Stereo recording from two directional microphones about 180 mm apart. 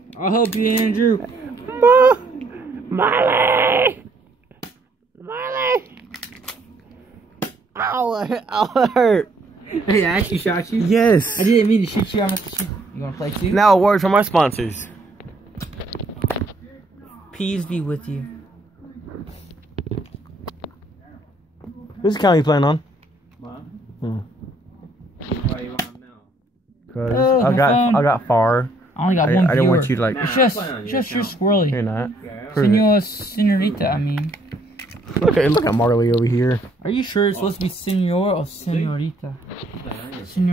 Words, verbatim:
I'll help you, Andrew. Ma Marley! Marley! Ow, ow, hurt. Hey, I actually shot you? Yes. I didn't mean to shoot you. I meant to shoot. You want to play too? Now a word from our sponsors. Peace be with you. Whose account are you playing on? Mine. Hmm. Why you want to know? Cause oh, I got phone. I got far. I only got I, one I didn't viewer. want you to like. Nah, it's just just your squirrely. You're not. Senor Senorita, I mean. Look at look at Marley over here. Are you sure it's supposed to be Senor or Senorita? Senor.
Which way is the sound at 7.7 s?
15° right (ahead or behind).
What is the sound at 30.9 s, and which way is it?
Speech, 55° left (ahead or behind).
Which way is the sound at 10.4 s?
15° left (ahead or behind).